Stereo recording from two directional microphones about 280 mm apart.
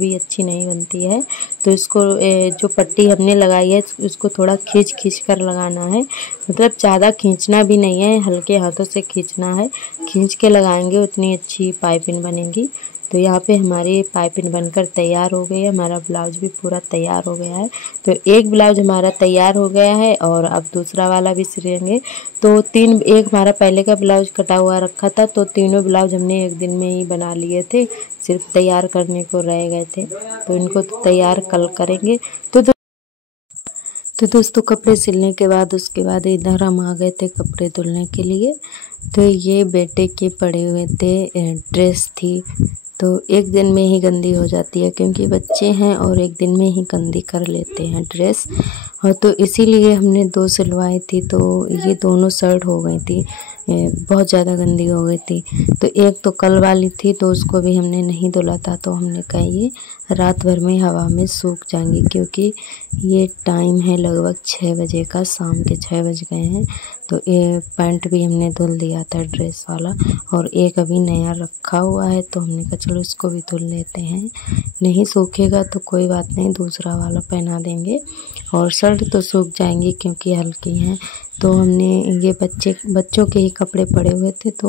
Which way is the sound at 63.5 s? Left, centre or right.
Left.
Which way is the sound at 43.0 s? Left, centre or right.
Left.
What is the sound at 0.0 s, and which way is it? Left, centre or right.
A woman's voice, left.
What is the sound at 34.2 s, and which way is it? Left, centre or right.
A woman's voice, left.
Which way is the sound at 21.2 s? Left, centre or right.
Left.